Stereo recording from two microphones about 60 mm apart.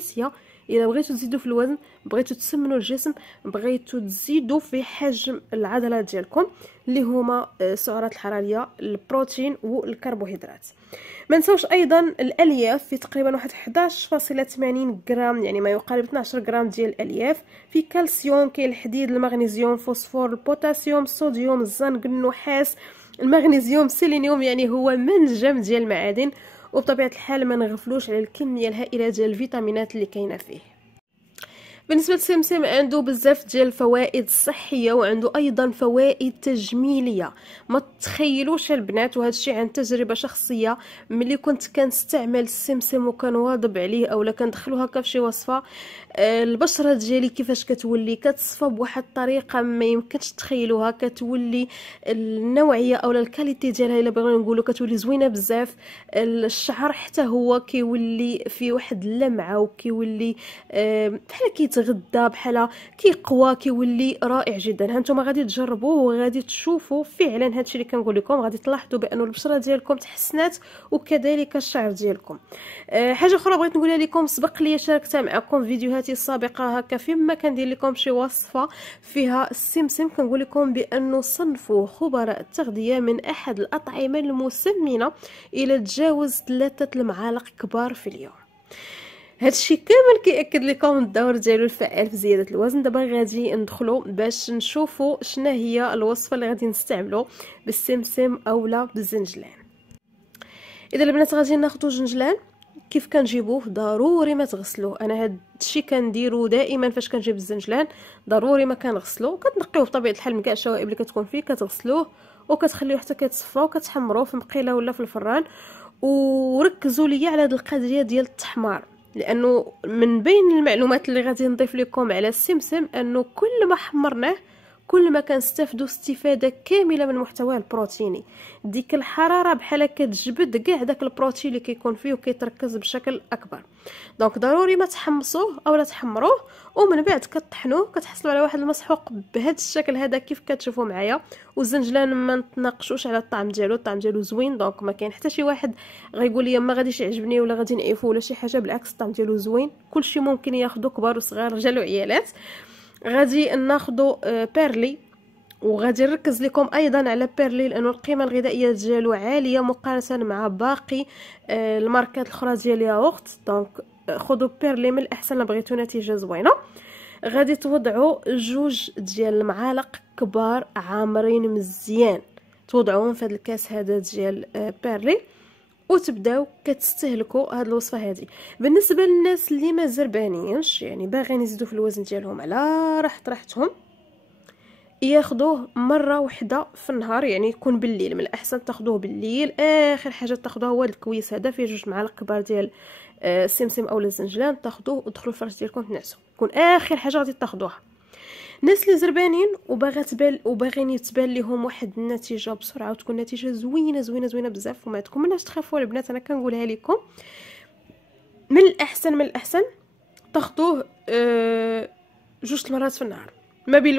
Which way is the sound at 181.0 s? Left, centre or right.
Right.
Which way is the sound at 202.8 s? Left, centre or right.
Centre.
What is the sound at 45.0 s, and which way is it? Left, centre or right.
A woman's voice, centre.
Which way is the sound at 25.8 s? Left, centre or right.
Right.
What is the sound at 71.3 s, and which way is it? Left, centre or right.
A woman's voice, centre.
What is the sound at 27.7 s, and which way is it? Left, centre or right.
Speech, right.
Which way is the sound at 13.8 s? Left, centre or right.
Right.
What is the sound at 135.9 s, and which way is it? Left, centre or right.
Speech, centre.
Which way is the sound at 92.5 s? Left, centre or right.
Right.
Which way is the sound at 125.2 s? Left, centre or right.
Centre.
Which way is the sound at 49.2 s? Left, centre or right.
Centre.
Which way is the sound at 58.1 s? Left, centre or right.
Right.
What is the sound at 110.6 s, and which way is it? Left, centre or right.
Speech, right.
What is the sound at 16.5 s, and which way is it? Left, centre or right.
Speech, right.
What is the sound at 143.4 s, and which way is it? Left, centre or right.
A woman's voice, centre.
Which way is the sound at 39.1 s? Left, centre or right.
Centre.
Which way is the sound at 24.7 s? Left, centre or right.
Right.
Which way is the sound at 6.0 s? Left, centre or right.
Right.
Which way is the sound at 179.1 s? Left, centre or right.
Centre.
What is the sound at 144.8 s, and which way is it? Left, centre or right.
A woman's voice, centre.